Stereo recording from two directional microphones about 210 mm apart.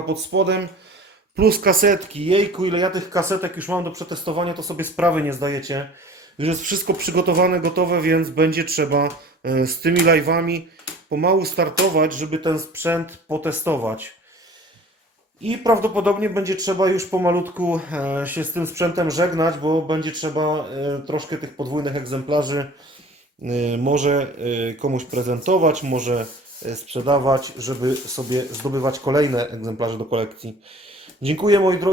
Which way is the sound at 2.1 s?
25° right (ahead or behind).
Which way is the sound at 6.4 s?
35° right (ahead or behind).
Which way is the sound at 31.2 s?
20° right (ahead or behind).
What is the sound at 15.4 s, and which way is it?
Speech, 15° right (ahead or behind).